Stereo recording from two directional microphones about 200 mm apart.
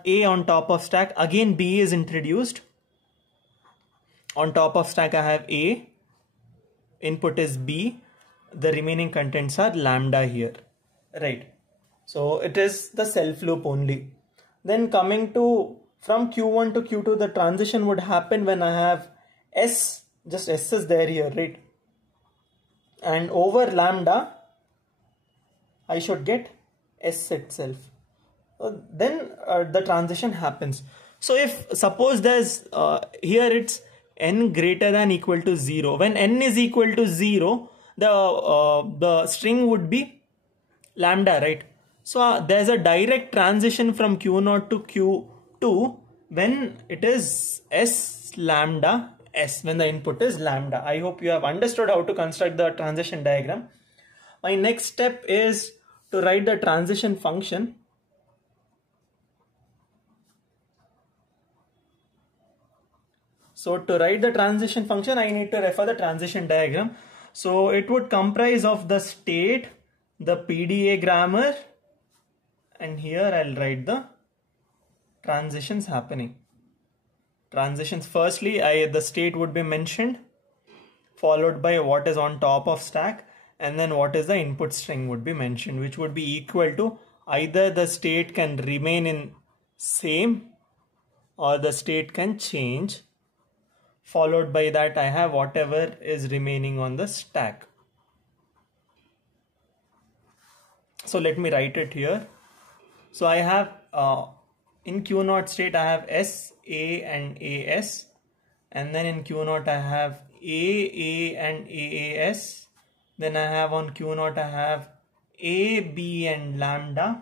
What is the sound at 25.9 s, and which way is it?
Speech, 20° left (ahead or behind).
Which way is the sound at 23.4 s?
20° left (ahead or behind).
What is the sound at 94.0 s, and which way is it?
A man's voice, 40° left (ahead or behind).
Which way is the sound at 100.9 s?
35° left (ahead or behind).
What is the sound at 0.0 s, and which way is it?
Speech, 35° left (ahead or behind).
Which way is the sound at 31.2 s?
40° left (ahead or behind).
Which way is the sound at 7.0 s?
40° left (ahead or behind).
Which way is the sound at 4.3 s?
40° left (ahead or behind).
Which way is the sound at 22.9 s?
20° left (ahead or behind).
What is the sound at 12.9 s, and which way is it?
Speech, 15° left (ahead or behind).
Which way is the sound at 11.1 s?
15° left (ahead or behind).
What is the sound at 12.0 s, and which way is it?
Speech, 15° right (ahead or behind).